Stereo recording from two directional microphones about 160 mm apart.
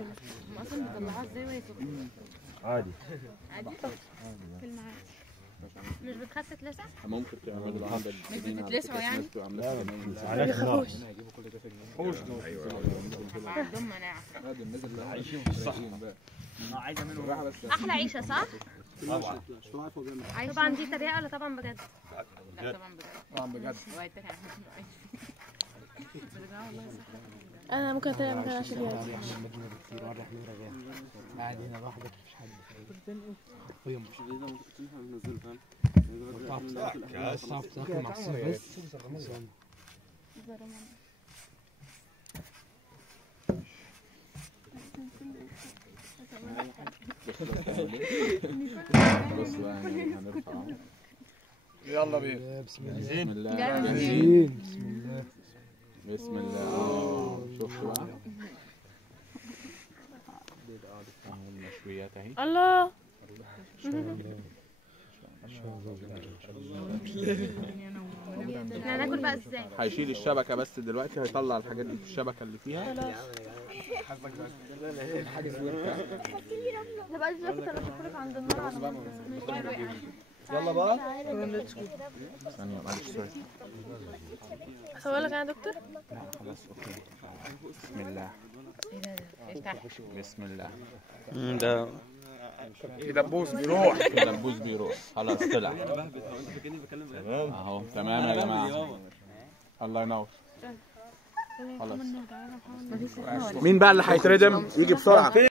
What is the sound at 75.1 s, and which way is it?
Speech, 35° right (ahead or behind).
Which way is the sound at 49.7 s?
10° right (ahead or behind).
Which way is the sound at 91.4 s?
5° left (ahead or behind).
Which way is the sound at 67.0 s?
50° right (ahead or behind).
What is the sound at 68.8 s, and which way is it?
Speech, 10° right (ahead or behind).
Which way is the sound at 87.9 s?
15° right (ahead or behind).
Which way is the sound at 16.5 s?
10° right (ahead or behind).